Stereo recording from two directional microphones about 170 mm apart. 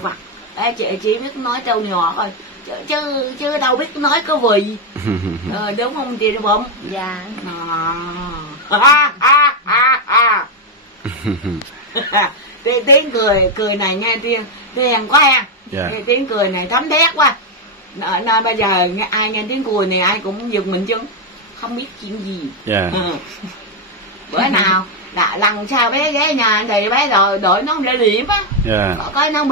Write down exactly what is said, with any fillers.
mặt. Ê, chị chỉ biết nói trâu nhỏ thôi chứ chứ, chứ đâu biết nói có vị. Ờ, đúng không chị Đậu Phụng? Dạ. À, à, à, à. Tiếng cười cười này nghe tiếng tiếng quá ha. Dạ. Tiếng cười này thấm thét quá. Nên bây giờ ai nghe tiếng cười này ai cũng giật mình chứ không biết chuyện gì. Dạ. Ừ. Bữa nào là lần sau bé ghé nhà thì bé rồi đổi nó không để điểm á. Dạ. Có nó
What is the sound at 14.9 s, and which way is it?
A woman's voice, 20° left (ahead or behind).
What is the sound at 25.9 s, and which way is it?
A woman's voice, 20° left (ahead or behind).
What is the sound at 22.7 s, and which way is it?
Speech, 15° right (ahead or behind).